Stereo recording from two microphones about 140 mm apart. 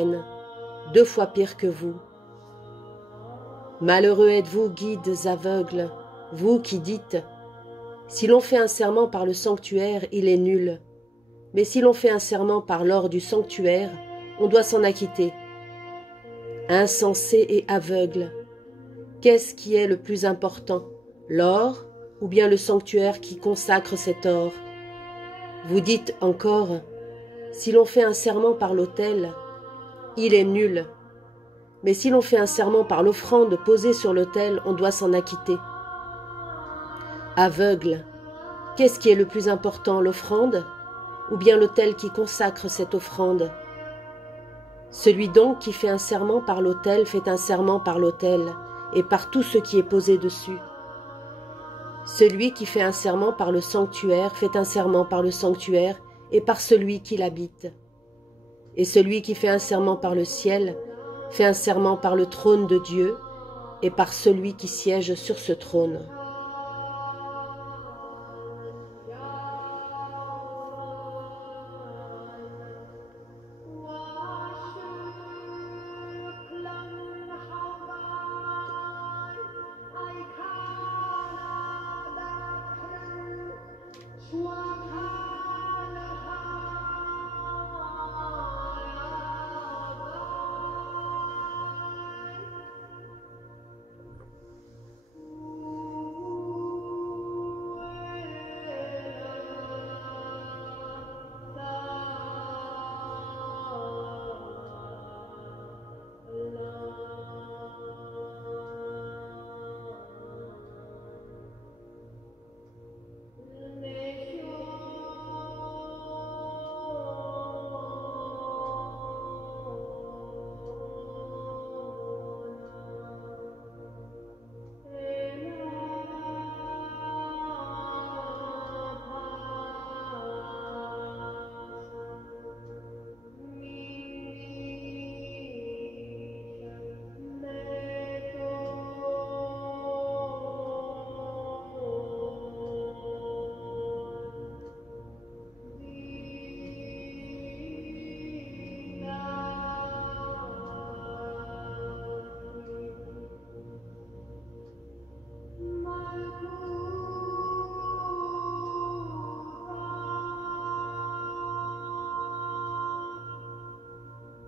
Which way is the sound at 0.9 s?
45° left (ahead or behind).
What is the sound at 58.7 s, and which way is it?
Speech, 40° left (ahead or behind).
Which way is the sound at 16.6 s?
40° left (ahead or behind).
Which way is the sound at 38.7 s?
40° left (ahead or behind).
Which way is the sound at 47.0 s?
40° left (ahead or behind).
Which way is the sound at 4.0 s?
40° left (ahead or behind).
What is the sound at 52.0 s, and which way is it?
Speech, 40° left (ahead or behind).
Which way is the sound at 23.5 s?
45° left (ahead or behind).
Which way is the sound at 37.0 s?
40° left (ahead or behind).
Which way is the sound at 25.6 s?
40° left (ahead or behind).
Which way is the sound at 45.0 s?
40° left (ahead or behind).